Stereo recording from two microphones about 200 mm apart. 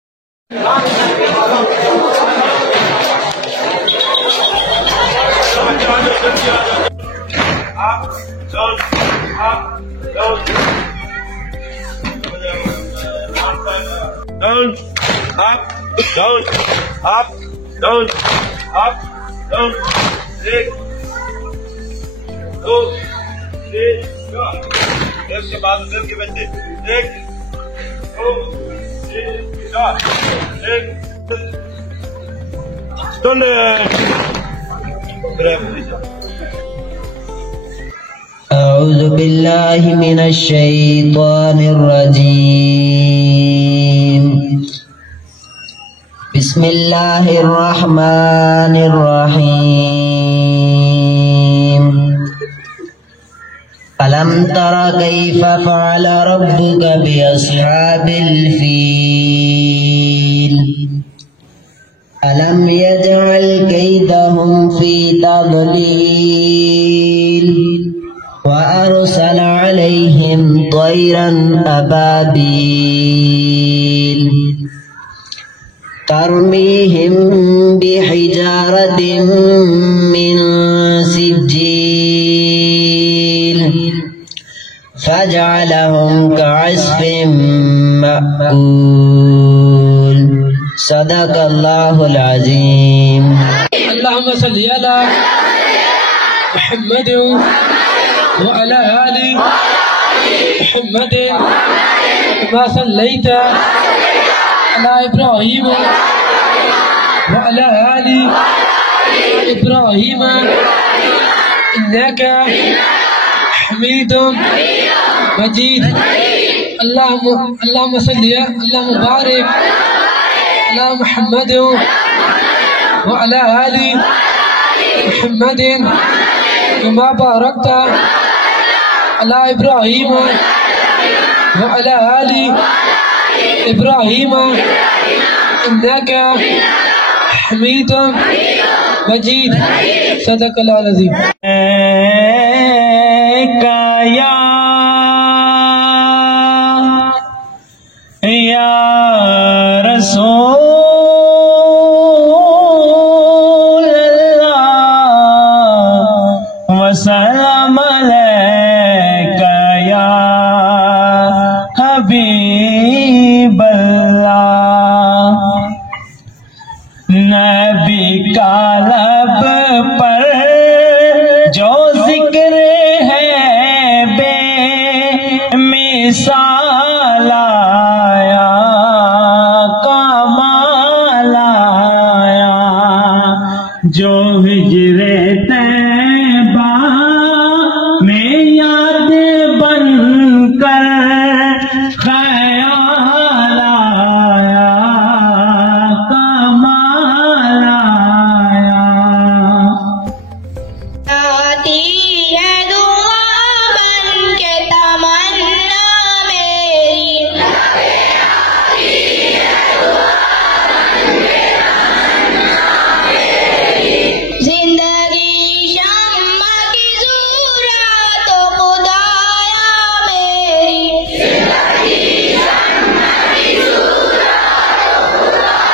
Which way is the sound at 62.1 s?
55° right (ahead or behind).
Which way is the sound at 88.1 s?
35° left (ahead or behind).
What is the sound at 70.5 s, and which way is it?
Music, centre (ahead or behind).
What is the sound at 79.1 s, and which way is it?
Mantra, 30° left (ahead or behind).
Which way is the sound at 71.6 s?
15° left (ahead or behind).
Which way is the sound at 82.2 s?
55° left (ahead or behind).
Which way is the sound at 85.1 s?
55° left (ahead or behind).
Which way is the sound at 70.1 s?
20° right (ahead or behind).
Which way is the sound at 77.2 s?
30° left (ahead or behind).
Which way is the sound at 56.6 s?
35° right (ahead or behind).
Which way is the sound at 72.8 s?
Centre (ahead or behind).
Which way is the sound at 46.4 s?
20° left (ahead or behind).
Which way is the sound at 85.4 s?
40° left (ahead or behind).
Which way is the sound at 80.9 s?
55° left (ahead or behind).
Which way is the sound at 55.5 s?
20° right (ahead or behind).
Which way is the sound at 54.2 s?
5° right (ahead or behind).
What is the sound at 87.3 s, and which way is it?
Mantra, 55° left (ahead or behind).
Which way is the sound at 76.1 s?
40° left (ahead or behind).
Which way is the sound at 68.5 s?
55° right (ahead or behind).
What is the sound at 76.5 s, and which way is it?
Mantra, 55° left (ahead or behind).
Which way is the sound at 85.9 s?
35° left (ahead or behind).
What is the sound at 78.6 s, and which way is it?
Mantra, 50° left (ahead or behind).